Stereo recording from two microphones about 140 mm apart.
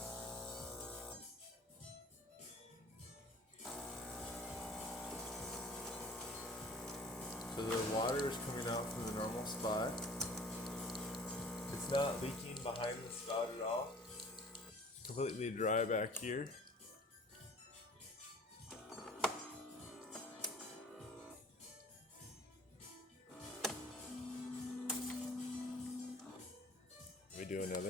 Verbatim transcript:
So the water is coming out from the normal spot. It's not leaking behind the spout at all. It's completely dry back here. We do another.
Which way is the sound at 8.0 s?
30° left (ahead or behind).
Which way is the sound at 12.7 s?
45° left (ahead or behind).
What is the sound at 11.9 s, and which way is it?
Speech, 35° left (ahead or behind).